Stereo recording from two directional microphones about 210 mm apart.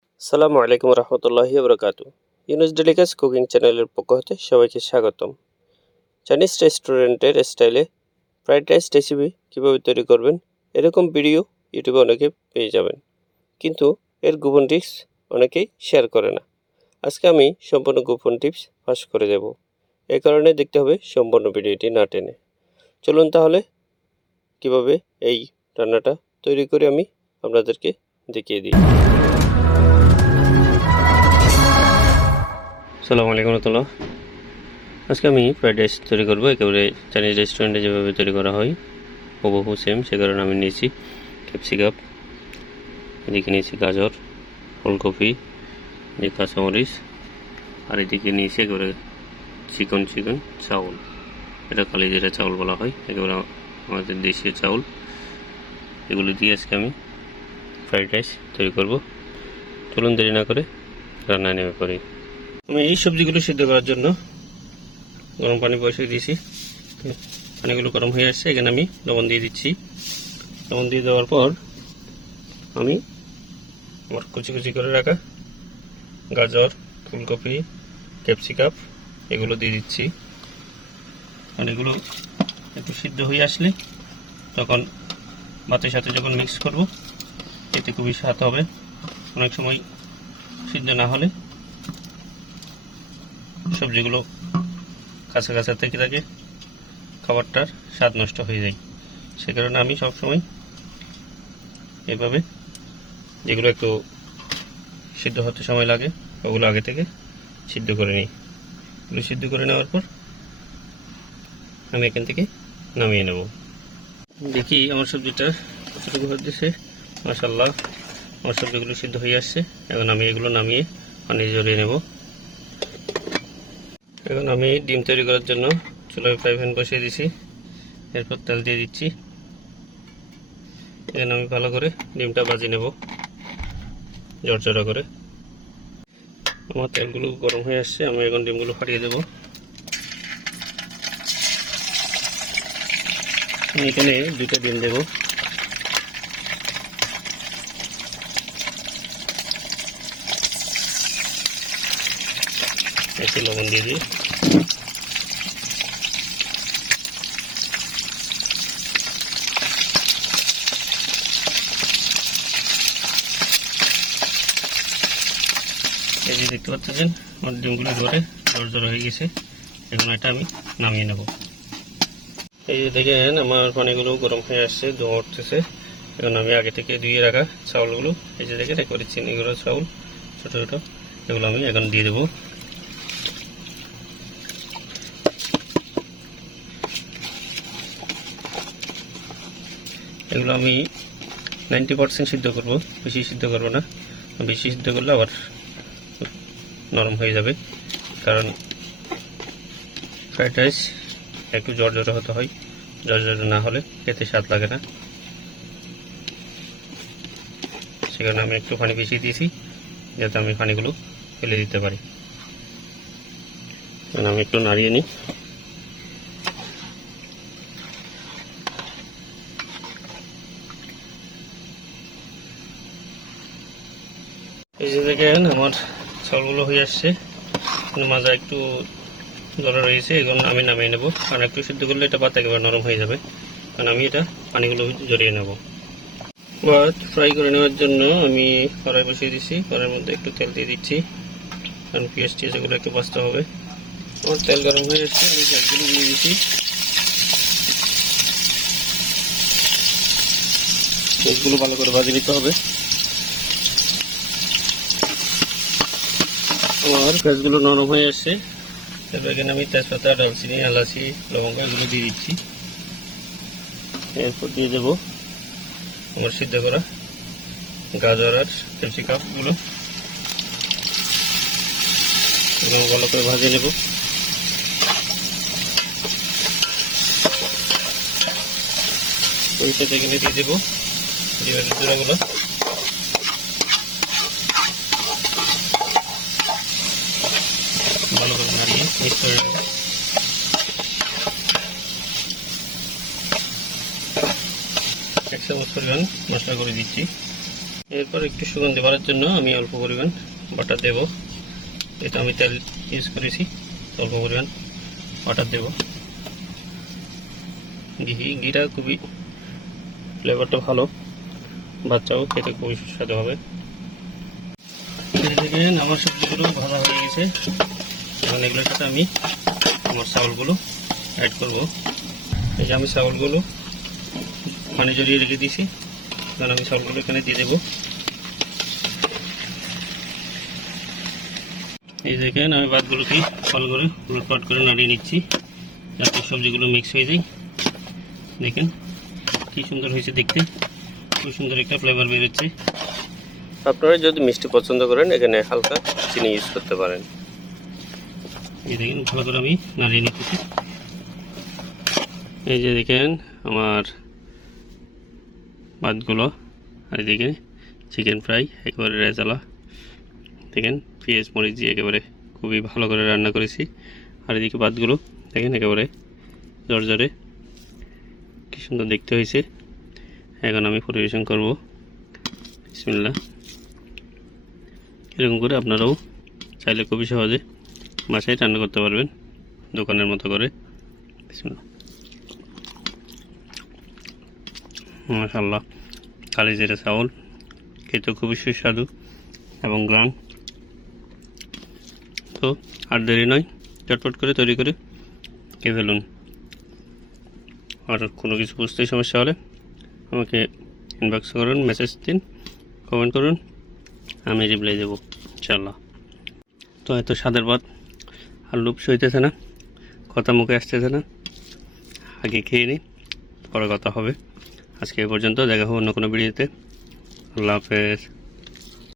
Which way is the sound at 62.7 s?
35° right (ahead or behind).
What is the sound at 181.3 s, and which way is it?
Speech, 50° right (ahead or behind).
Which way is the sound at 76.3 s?
45° right (ahead or behind).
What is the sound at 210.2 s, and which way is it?
Speech, 50° right (ahead or behind).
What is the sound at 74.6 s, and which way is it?
Speech, 40° right (ahead or behind).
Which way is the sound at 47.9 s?
15° left (ahead or behind).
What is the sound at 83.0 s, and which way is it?
Speech, 50° right (ahead or behind).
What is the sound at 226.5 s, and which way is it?
Speech, 50° right (ahead or behind).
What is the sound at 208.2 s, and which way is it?
A man's voice, 50° right (ahead or behind).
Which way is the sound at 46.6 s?
5° left (ahead or behind).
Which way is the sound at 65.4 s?
50° right (ahead or behind).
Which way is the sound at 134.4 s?
35° right (ahead or behind).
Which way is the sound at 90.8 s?
50° right (ahead or behind).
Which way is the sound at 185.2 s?
10° right (ahead or behind).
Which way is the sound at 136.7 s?
35° right (ahead or behind).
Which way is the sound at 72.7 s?
15° right (ahead or behind).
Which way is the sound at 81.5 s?
50° right (ahead or behind).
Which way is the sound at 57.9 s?
10° left (ahead or behind).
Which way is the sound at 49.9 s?
10° left (ahead or behind).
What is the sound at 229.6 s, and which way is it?
Speech, 50° right (ahead or behind).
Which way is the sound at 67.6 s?
45° right (ahead or behind).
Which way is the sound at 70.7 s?
35° right (ahead or behind).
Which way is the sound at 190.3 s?
55° right (ahead or behind).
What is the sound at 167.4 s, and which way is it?
Speech, 45° right (ahead or behind).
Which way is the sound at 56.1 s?
10° left (ahead or behind).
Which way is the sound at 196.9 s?
55° right (ahead or behind).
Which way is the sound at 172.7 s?
40° right (ahead or behind).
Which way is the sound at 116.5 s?
45° right (ahead or behind).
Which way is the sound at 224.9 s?
45° right (ahead or behind).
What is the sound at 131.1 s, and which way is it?
Speech, 45° right (ahead or behind).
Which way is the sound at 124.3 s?
45° right (ahead or behind).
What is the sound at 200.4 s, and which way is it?
A man's voice, 50° right (ahead or behind).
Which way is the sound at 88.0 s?
50° right (ahead or behind).